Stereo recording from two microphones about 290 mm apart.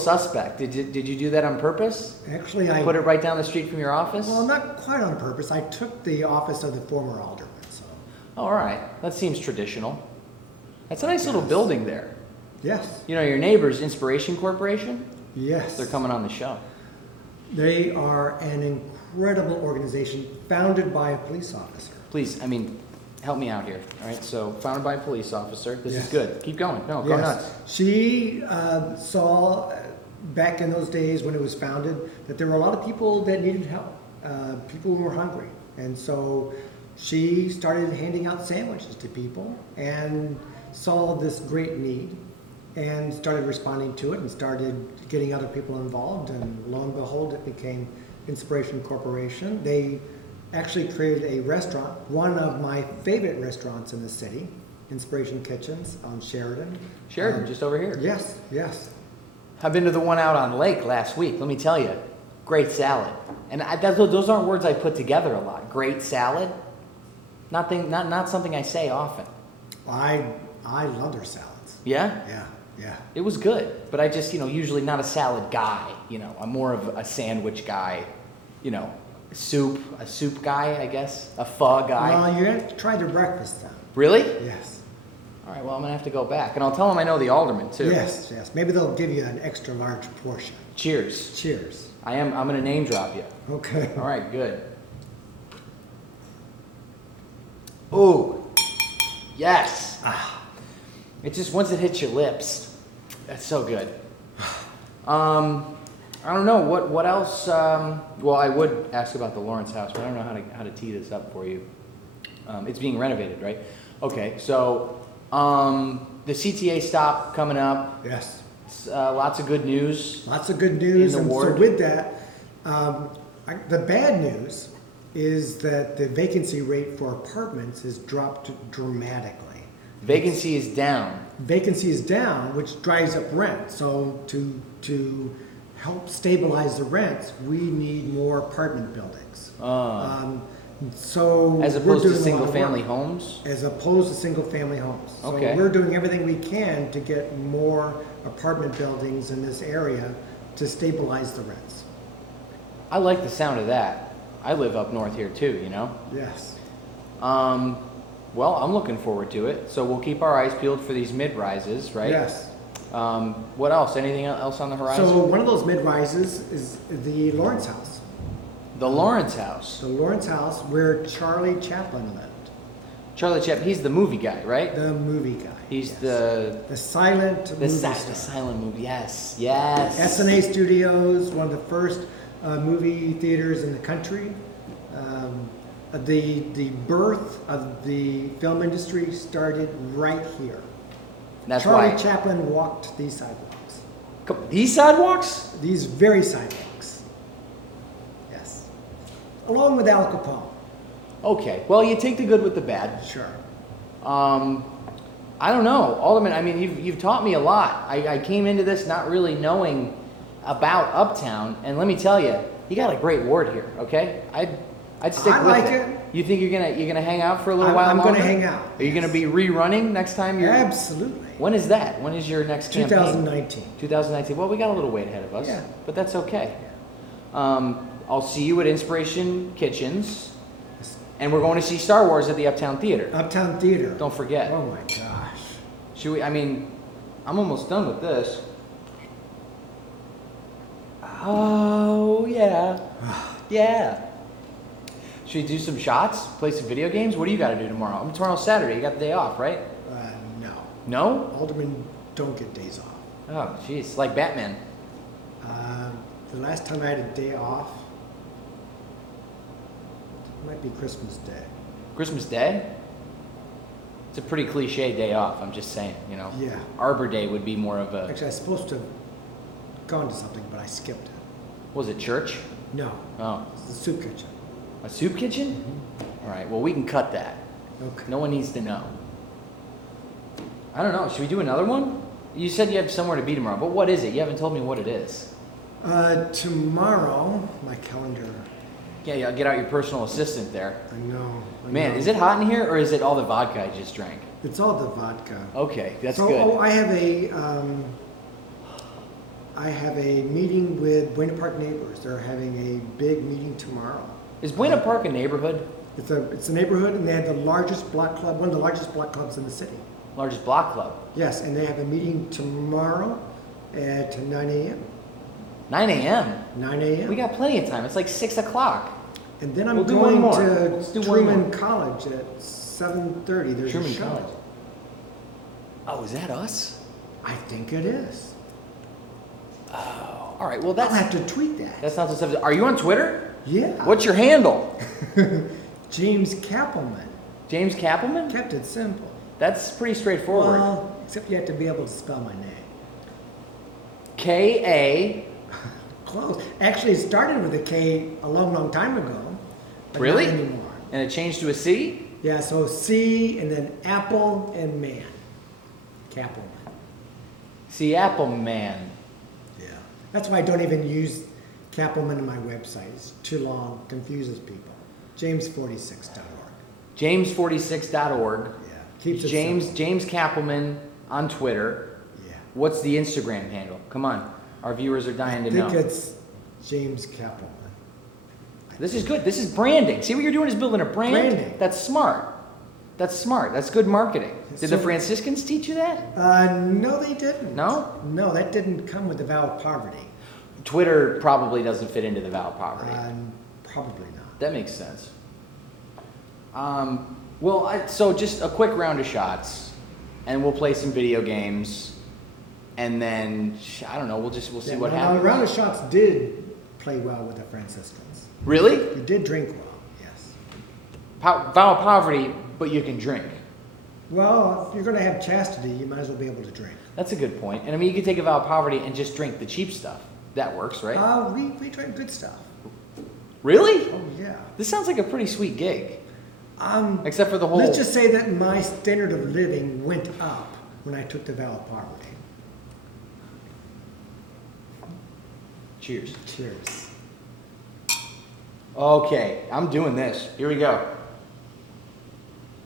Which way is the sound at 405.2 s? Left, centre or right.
Left.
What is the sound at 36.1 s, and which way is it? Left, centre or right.
Speech, left.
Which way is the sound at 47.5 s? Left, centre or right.
Left.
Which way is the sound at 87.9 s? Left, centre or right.
Left.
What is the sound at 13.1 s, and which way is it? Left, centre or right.
Speech, centre.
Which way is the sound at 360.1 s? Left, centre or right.
Left.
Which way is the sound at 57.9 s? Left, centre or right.
Left.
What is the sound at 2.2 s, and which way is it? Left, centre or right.
A man's voice, left.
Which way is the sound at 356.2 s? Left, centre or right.
Left.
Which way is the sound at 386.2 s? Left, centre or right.
Left.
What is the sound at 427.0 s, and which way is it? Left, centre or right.
A man's voice, centre.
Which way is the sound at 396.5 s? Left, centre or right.
Centre.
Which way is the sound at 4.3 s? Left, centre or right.
Left.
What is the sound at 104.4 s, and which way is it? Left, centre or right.
Gasp, left.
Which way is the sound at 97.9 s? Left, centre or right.
Centre.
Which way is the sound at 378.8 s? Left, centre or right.
Centre.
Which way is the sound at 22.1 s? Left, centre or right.
Centre.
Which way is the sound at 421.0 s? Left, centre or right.
Left.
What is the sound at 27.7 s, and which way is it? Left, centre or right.
Speech, left.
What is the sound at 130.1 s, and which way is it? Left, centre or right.
Speech, centre.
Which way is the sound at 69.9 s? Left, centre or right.
Left.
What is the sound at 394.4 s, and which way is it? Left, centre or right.
Speech, centre.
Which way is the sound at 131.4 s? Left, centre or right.
Left.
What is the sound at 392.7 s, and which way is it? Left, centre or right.
Speech, left.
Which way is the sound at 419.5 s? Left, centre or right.
Centre.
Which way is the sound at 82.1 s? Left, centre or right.
Left.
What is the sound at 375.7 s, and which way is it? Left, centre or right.
Speech, left.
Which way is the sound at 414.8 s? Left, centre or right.
Left.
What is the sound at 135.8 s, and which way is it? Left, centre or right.
Speech, left.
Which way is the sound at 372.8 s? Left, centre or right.
Centre.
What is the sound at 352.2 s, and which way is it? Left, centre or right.
Speech, left.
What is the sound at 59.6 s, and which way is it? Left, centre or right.
A man's voice, centre.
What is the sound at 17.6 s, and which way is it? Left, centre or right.
A man's voice, left.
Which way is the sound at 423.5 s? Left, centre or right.
Centre.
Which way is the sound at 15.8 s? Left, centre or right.
Centre.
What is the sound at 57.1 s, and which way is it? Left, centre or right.
A man's voice, centre.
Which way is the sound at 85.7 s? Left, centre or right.
Centre.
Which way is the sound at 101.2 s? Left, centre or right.
Centre.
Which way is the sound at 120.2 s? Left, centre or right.
Left.